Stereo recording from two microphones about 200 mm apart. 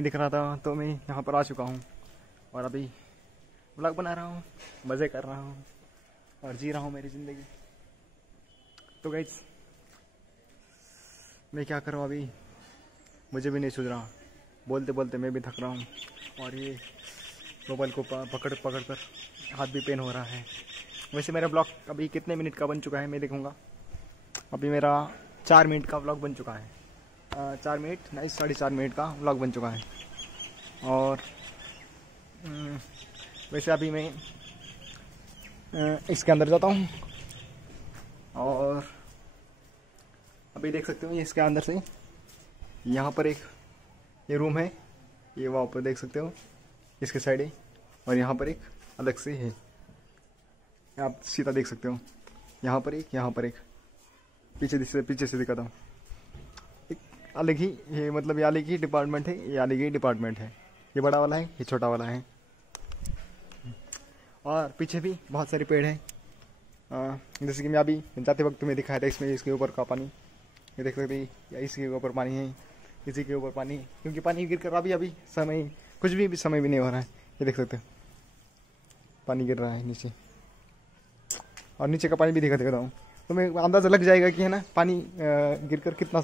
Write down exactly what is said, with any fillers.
दिख रहा था तो मैं यहाँ पर आ चुका हूँ और अभी व्लॉग बना रहा हूँ, मज़े कर रहा हूँ और जी रहा हूँ मेरी ज़िंदगी। तो गाइस मैं क्या कर रहा हूँ अभी मुझे भी नहीं सूझ रहा, बोलते बोलते मैं भी थक रहा हूँ और ये मोबाइल को पकड़ पकड़ कर हाथ भी पेन हो रहा है। वैसे मेरा ब्लॉग अभी कितने मिनट का बन चुका है मैं देखूँगा। अभी मेरा चार मिनट का व्लॉग बन चुका है, आ, चार मिनट नहीं साढ़े चार मिनट का व्लॉग बन चुका है। और वैसे अभी मैं इसके अंदर जाता हूँ और अभी देख सकते हो इसके अंदर से यहाँ पर एक ये रूम है, ये वहाँ पर देख सकते हो इसके साइड है और यहाँ पर एक अलग से है, आप सीधा देख सकते हो यहाँ पर एक, यहाँ पर एक पीछे से पीछे से दिखाता हूँ एक अलग ही ये मतलब ये अलग ही डिपार्टमेंट है, ये अलग ही डिपार्टमेंट है, ये बड़ा वाला है ये छोटा वाला है। और पीछे भी बहुत सारे पेड़ हैं, जैसे कि मैं अभी जाते वक्त तुम्हें दिखाया था इसमें इसके ऊपर का पानी ये देख सकते हैं, इसके ऊपर पानी है, इसी के ऊपर पानी, क्योंकि पानी गिर कर अभी अभी समय कुछ भी, भी समय भी नहीं हो रहा है। ये देख सकते हो पानी गिर रहा है नीचे और नीचे का पानी भी दिखा देता हूँ तो मैं अंदाज़ा लग जाएगा कि है ना पानी गिर कर कितना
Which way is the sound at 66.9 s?
5° left (ahead or behind).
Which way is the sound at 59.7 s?
Centre (ahead or behind).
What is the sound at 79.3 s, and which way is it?
A man's voice, 10° left (ahead or behind).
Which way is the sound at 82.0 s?
Centre (ahead or behind).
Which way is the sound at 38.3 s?
10° right (ahead or behind).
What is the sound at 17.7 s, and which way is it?
Speech, 10° right (ahead or behind).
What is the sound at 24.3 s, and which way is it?
Speech, 10° left (ahead or behind).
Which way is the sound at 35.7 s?
35° right (ahead or behind).